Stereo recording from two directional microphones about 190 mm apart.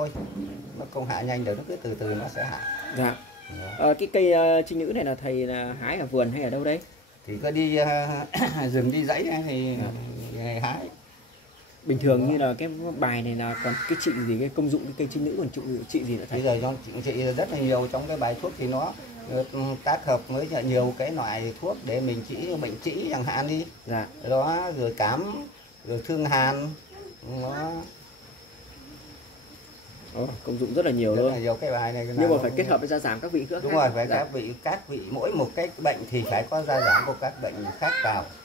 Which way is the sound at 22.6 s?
20° left (ahead or behind).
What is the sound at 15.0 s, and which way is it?
Speech, 40° left (ahead or behind).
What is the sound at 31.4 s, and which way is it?
Speech, 20° left (ahead or behind).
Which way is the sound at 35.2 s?
15° left (ahead or behind).